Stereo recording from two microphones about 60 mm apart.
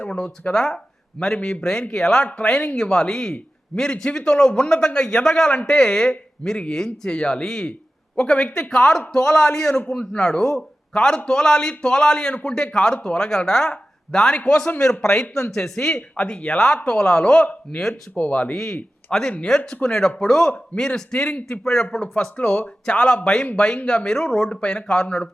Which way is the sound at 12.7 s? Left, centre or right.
Centre.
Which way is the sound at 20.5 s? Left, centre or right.
Left.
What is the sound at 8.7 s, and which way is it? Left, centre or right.
Speech, centre.